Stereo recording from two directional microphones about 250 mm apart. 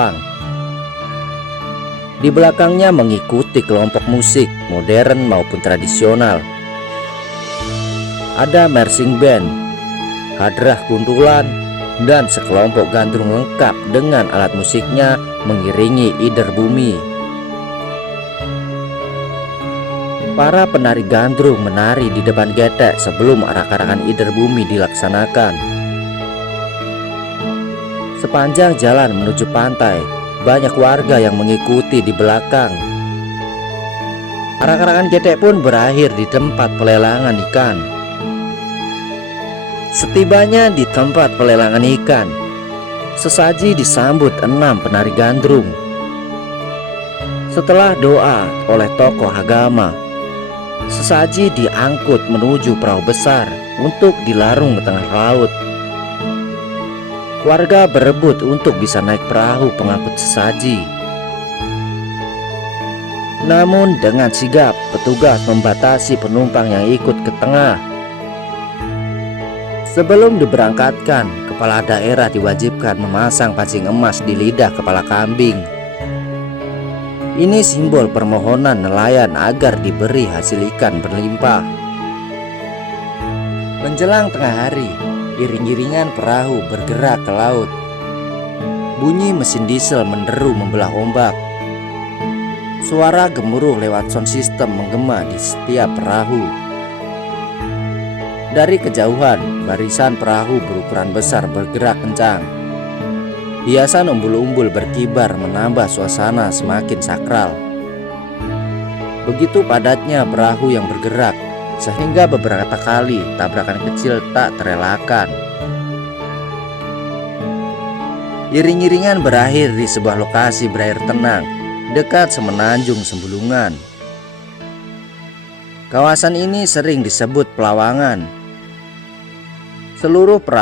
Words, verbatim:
Di belakangnya mengikuti kelompok musik modern maupun tradisional. Ada marching band, hadrah kuntulan, dan sekelompok gandrung lengkap dengan alat musiknya mengiringi Ider Bumi. Para penari gandrung menari di depan getek sebelum arak-arakan Ider Bumi dilaksanakan. Sepanjang jalan menuju pantai, banyak warga yang mengikuti di belakang. Arak-arakan getek pun berakhir di tempat pelelangan ikan. Setibanya di tempat pelelangan ikan, sesaji disambut enam penari gandrung. Setelah doa oleh tokoh agama, sesaji diangkut menuju perahu besar untuk dilarung ke tengah laut. Warga berebut untuk bisa naik perahu pengangkut sesaji. Namun dengan sigap petugas membatasi penumpang yang ikut ke tengah. Sebelum diberangkatkan, kepala daerah diwajibkan memasang pancing emas di lidah kepala kambing. Ini simbol permohonan nelayan agar diberi hasil ikan berlimpah. Menjelang tengah hari, iring-iringan perahu bergerak ke laut. Bunyi mesin diesel menderu membelah ombak. Suara gemuruh lewat sound system menggema di setiap perahu. Dari kejauhan, barisan perahu berukuran besar bergerak kencang. Hiasan umbul-umbul berkibar menambah suasana semakin sakral. Begitu padatnya perahu yang bergerak, sehingga beberapa kali tabrakan kecil tak terelakkan. Iring-iringan berakhir di sebuah lokasi berair tenang dekat semenanjung Sembulungan. Kawasan ini sering disebut Pelawangan. Seluruh perahu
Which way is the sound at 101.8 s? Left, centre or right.
Centre.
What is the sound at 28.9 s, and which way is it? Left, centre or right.
Speech, left.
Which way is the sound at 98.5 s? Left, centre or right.
Centre.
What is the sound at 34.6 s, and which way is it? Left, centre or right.
Speech, left.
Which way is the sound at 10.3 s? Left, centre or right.
Left.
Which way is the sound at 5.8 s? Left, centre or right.
Left.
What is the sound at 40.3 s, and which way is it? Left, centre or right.
Speech, left.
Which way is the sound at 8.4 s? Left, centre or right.
Left.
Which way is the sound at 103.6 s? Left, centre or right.
Centre.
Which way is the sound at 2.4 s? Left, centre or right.
Left.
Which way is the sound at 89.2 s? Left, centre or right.
Centre.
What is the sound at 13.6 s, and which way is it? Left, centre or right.
Speech, left.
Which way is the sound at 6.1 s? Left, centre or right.
Left.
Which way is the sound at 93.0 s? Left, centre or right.
Centre.